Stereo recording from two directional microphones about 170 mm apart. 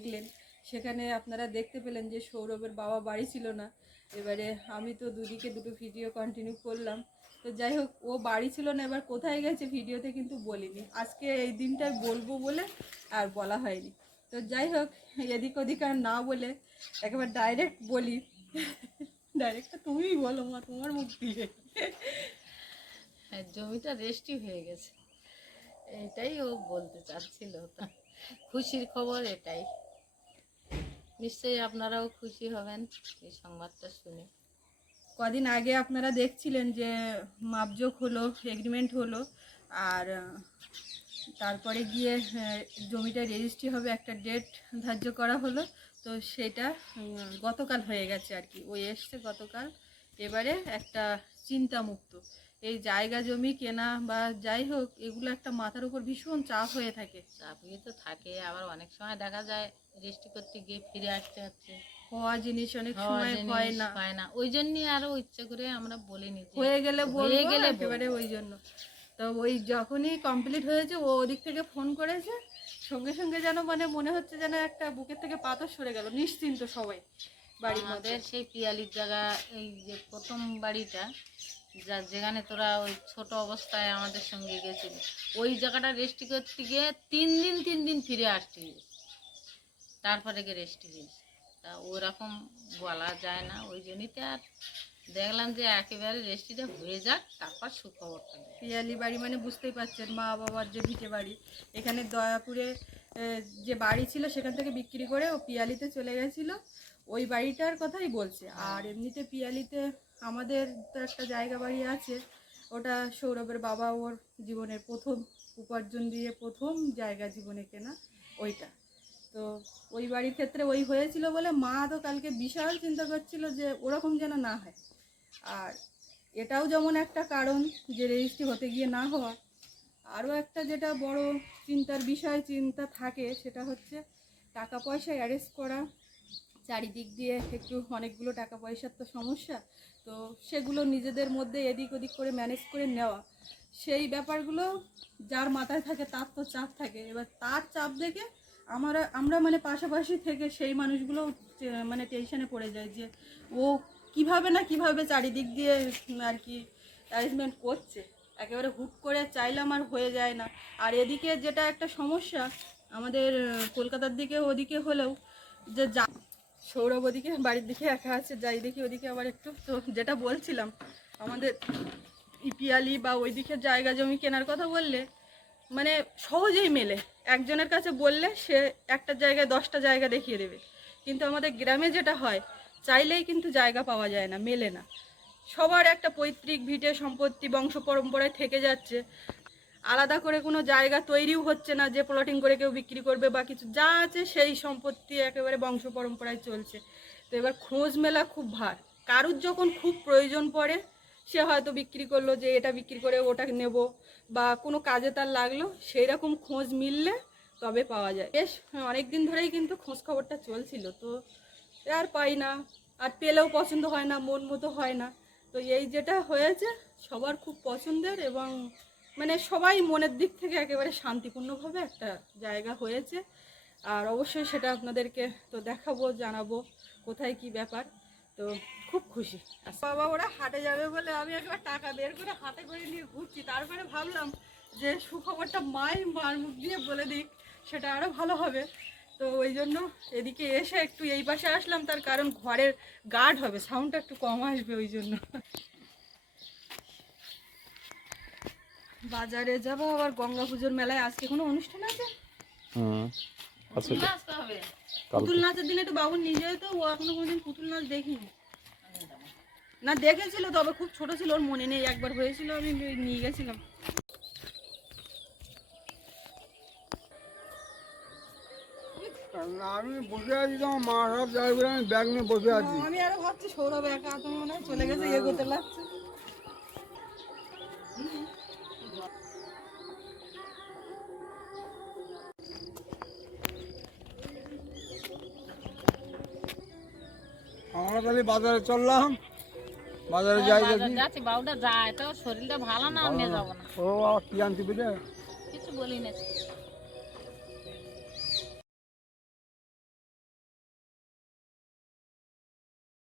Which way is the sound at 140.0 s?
Centre (ahead or behind).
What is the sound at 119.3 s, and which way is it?
Speech, 5° left (ahead or behind).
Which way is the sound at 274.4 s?
Centre (ahead or behind).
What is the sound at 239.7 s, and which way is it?
A woman's voice, centre (ahead or behind).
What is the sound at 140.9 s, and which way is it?
Speech, centre (ahead or behind).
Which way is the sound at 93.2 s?
15° right (ahead or behind).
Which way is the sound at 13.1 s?
Centre (ahead or behind).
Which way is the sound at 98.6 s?
5° left (ahead or behind).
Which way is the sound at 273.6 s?
25° right (ahead or behind).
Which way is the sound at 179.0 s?
10° right (ahead or behind).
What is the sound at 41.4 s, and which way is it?
Speech, 5° left (ahead or behind).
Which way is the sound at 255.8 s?
10° right (ahead or behind).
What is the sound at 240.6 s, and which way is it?
A woman's voice, 15° right (ahead or behind).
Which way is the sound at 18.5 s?
Centre (ahead or behind).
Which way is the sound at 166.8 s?
10° right (ahead or behind).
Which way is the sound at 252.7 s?
30° right (ahead or behind).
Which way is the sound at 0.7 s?
5° right (ahead or behind).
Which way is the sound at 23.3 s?
20° right (ahead or behind).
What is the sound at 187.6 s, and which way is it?
Speech, 10° right (ahead or behind).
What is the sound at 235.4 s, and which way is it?
A woman's voice, centre (ahead or behind).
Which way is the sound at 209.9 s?
5° right (ahead or behind).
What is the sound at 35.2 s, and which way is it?
Speech, 5° left (ahead or behind).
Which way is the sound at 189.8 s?
10° right (ahead or behind).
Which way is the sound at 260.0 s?
20° right (ahead or behind).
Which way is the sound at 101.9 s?
5° left (ahead or behind).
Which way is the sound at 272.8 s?
65° right (ahead or behind).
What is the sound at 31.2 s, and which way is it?
Speech, 20° right (ahead or behind).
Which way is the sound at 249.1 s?
Centre (ahead or behind).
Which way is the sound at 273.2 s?
45° right (ahead or behind).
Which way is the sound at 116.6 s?
5° left (ahead or behind).